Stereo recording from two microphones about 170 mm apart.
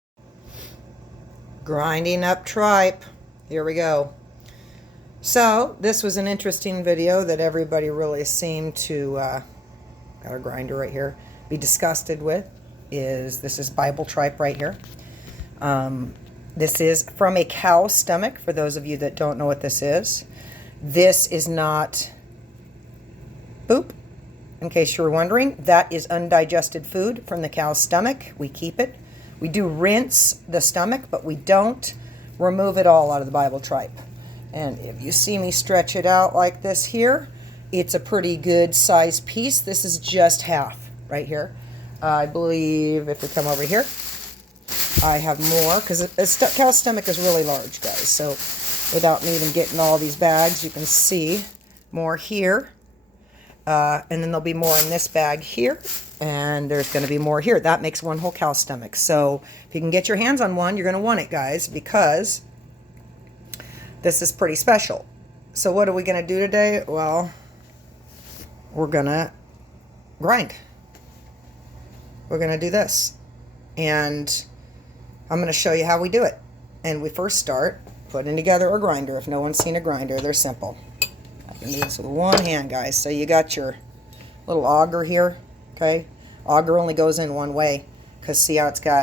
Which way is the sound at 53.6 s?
10° right (ahead or behind).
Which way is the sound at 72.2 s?
20° right (ahead or behind).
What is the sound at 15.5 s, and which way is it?
A woman's voice, 10° right (ahead or behind).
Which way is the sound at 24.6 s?
10° right (ahead or behind).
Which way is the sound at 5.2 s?
5° right (ahead or behind).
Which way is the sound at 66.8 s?
20° right (ahead or behind).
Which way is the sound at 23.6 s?
10° right (ahead or behind).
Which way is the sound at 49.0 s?
25° right (ahead or behind).